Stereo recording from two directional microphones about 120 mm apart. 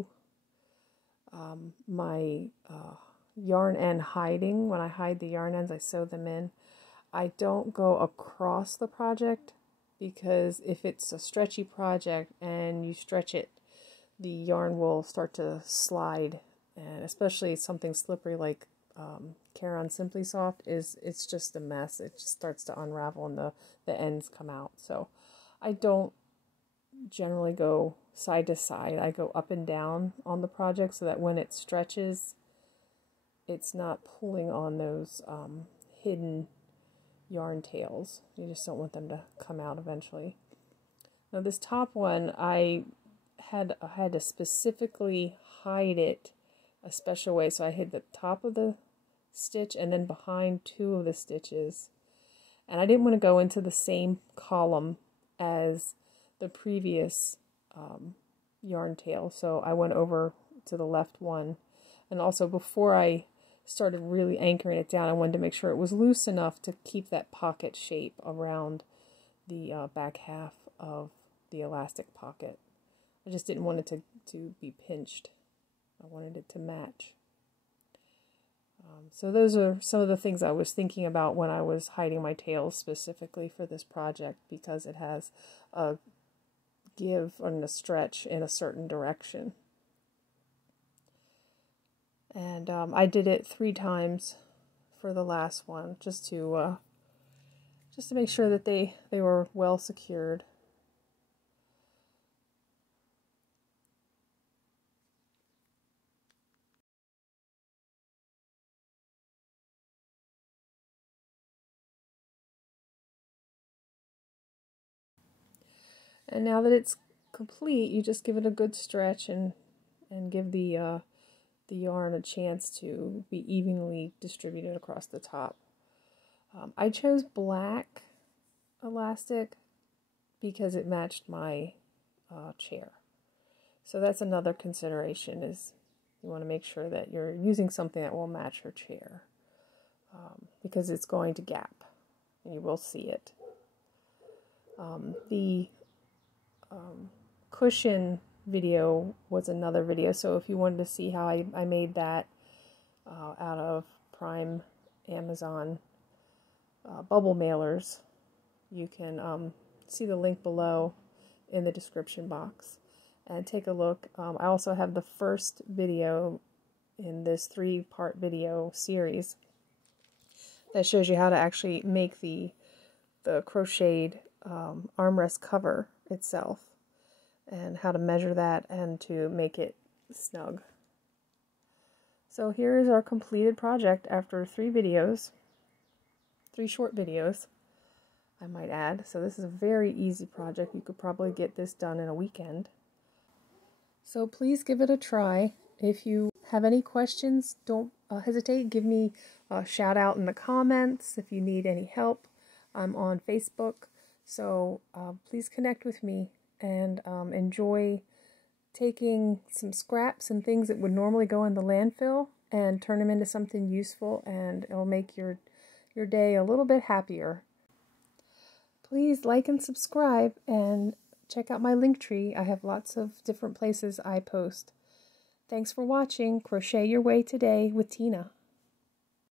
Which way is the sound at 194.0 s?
35° left (ahead or behind).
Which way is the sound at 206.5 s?
35° left (ahead or behind).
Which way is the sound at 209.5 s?
35° left (ahead or behind).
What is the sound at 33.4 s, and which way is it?
Speech, 40° left (ahead or behind).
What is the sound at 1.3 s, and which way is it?
Speech, 40° left (ahead or behind).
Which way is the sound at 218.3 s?
30° left (ahead or behind).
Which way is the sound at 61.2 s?
40° left (ahead or behind).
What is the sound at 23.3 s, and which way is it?
A woman's voice, 35° left (ahead or behind).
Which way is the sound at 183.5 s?
20° left (ahead or behind).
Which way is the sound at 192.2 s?
35° left (ahead or behind).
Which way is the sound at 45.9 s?
45° left (ahead or behind).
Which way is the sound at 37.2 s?
35° left (ahead or behind).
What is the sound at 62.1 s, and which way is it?
Speech, 40° left (ahead or behind).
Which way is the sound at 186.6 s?
35° left (ahead or behind).